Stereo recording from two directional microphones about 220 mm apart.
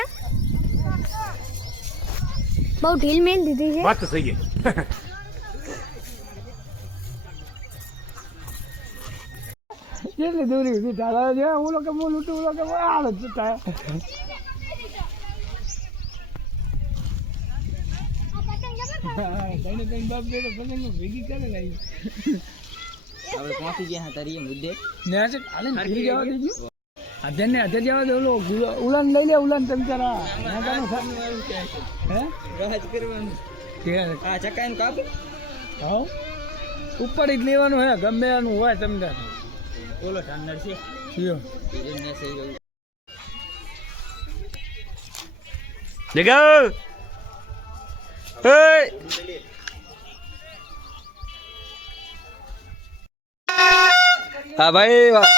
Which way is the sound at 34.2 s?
35° left (ahead or behind).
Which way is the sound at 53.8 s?
5° left (ahead or behind).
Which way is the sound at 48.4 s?
10° right (ahead or behind).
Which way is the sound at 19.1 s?
30° right (ahead or behind).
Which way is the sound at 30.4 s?
50° right (ahead or behind).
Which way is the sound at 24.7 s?
50° left (ahead or behind).